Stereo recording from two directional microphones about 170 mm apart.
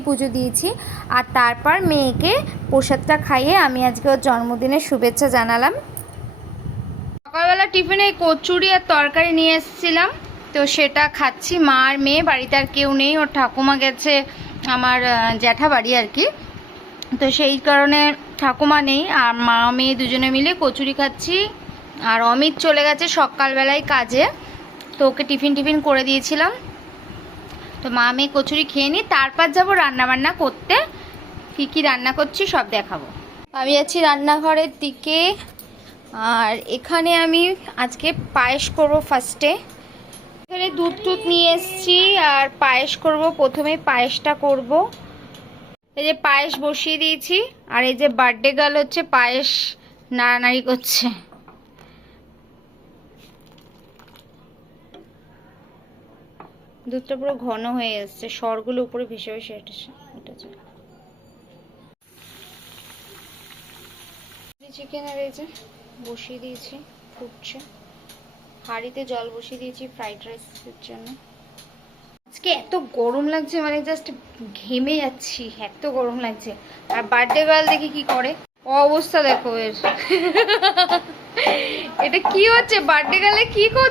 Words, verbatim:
পুজো দিয়েছি আর তারপর মেয়েকে প্রসাদটা খাইয়ে আমি আজকে ওর জন্মদিনের শুভেচ্ছা জানালাম। সকালবেলা টিফিনে কচুরি আর তরকারি নিয়ে এসেছিলাম, তো সেটা খাচ্ছি। মা আর মেয়ে, বাড়িতে আর কেউ নেই, ওর ঠাকুমা গেছে আমার জ্যাঠা বাড়ি আর কি, তো সেই কারণে ঠাকুমা নেই আর মা মেয়ে দুজনে মিলে কচুরি খাচ্ছি। আর অমিত চলে গেছে সকালবেলায় কাজে, তো ওকে টিফিন টিফিন করে দিয়েছিলাম। তো মা মেয়ে কচুরি খেয়ে নিই, তারপর যাবো রান্নাবান্না করতে। কী কী রান্না করছি সব দেখাবো। আমি যাচ্ছি রান্নাঘরের দিকে, আর এখানে আমি আজকে পায়েস করবো। ফার্স্টে এখানে দুধ টুধ নিয়ে এসেছি আর পায়েস করব। প্রথমে পায়েসটা করব। এই যে পায়েস বসিয়ে দিয়েছি, আর এই যে বার্থডে গার্ল হচ্ছে পায়েস নাড়ানাড়ি করছে। দুধটা পুরো ঘন হয়ে এসছে, সরগুলো উপরে ভেসে ভেসে উঠেছে। চিকেন আর এই যে বসিয়ে দিয়েছি, ফুটছে। হাঁড়িতে জল বসিয়ে দিয়েছি ফ্রাইড রাইসের জন্য। আজকে এত গরম লাগছে, মানে জাস্ট ঘেমে যাচ্ছি, এত গরম লাগছে। আর বার্থডে গার্ল দেখি কি করে, অবস্থা দেখো এর। এটা কি হচ্ছে, বার্থডে গার্লে কি করছে।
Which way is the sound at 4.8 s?
20° right (ahead or behind).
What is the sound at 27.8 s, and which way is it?
A woman's voice, centre (ahead or behind).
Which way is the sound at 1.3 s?
10° left (ahead or behind).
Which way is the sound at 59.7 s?
Centre (ahead or behind).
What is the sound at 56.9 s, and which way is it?
A woman's voice, centre (ahead or behind).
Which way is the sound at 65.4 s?
10° right (ahead or behind).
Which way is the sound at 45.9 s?
Centre (ahead or behind).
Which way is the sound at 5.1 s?
Centre (ahead or behind).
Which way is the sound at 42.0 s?
Centre (ahead or behind).